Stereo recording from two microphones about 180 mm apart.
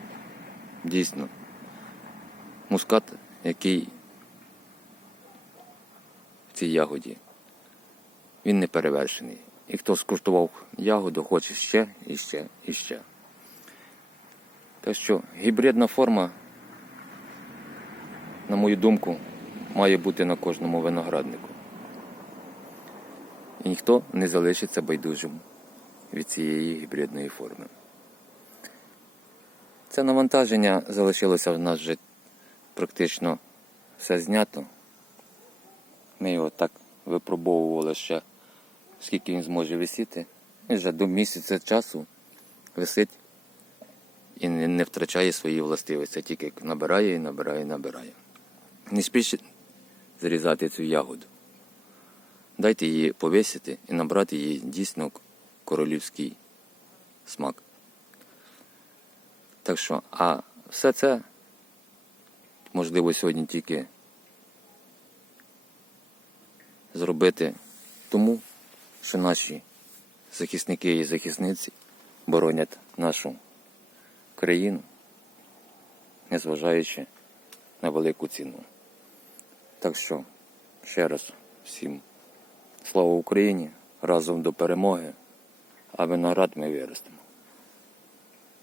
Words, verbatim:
Дійсно. Мускат, який в цій ягоді, він не перевершений. І хто скуштував ягоду, хоче ще, і ще, і ще. Так що гібридна форма, на мою думку, має бути на кожному винограднику. І ніхто не залишиться байдужим від цієї гібридної форми. Це навантаження залишилося в нас вже практично все знято. Ми його так випробовували ще, скільки він зможе висіти. І вже до місяця часу висить і не втрачає свої властивості, тільки набирає і набирає і набирає. Не спішіть зрізати цю ягоду. Дайте її повисити і набрати її дійсно королівський смак. Так що, а все це, можливо, сьогодні тільки зробити тому, що наші захисники і захисниці боронять нашу країну, незважаючи на велику ціну. Так що, ще раз всім слава Україні, разом до перемоги, а виноград ми виростемо.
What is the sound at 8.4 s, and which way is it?
Speech, centre (ahead or behind).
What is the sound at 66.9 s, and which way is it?
Speech, 5° right (ahead or behind).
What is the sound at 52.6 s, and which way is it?
Speech, 5° right (ahead or behind).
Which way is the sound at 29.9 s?
15° right (ahead or behind).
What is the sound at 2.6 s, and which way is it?
Speech, 5° right (ahead or behind).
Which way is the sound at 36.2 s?
10° right (ahead or behind).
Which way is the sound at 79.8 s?
15° right (ahead or behind).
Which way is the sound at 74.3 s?
10° right (ahead or behind).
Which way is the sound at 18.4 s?
10° right (ahead or behind).